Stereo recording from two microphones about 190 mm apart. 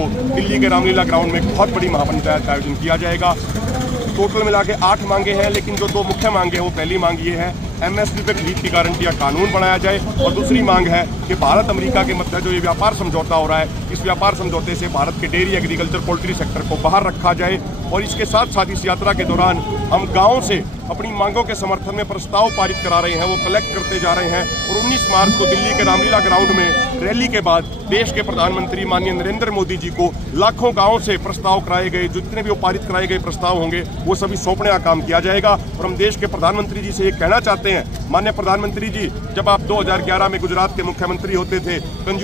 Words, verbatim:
दिल्ली के रामलीला ग्राउंड में एक बहुत बड़ी महापंचायत का आयोजन किया जाएगा। टोटल मिला के आठ मांगे हैं, लेकिन जो दो मुख्य मांगे हैं वो पहली मांग ये है एमएसपी पे खरीद की गारंटी या कानून बनाया जाए, और दूसरी मांग है कि भारत अमेरिका के मतलब जो ये व्यापार समझौता हो रहा है, इस व्यापार समझौते से भारत के डेयरी, एग्रीकल्चर, पोल्ट्री सेक्टर को बाहर रखा जाए। और इसके साथ साथ इस यात्रा के दौरान हम गाँव से अपनी मांगों के समर्थन में प्रस्ताव पारित करा रहे हैं, वो कलेक्ट करते जा रहे हैं। और उन्नीस मार्च को दिल्ली के रामलीला ग्राउंड में रैली के बाद देश के प्रधानमंत्री माननीय नरेंद्र मोदी जी को लाखों गाँव से प्रस्ताव कराए गए, जितने भी वो पारित कराए गए प्रस्ताव होंगे वो सभी सौंपने का काम किया जाएगा। और हम देश के प्रधानमंत्री जी से ये कहना चाहते हैं, माननीय प्रधानमंत्री जी, जब आप दो हज़ार ग्यारह में गुजरात के मुख्यमंत्री होते थे,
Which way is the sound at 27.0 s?
10° left (ahead or behind).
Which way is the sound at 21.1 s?
10° left (ahead or behind).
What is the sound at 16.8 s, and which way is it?
Speech, 10° left (ahead or behind).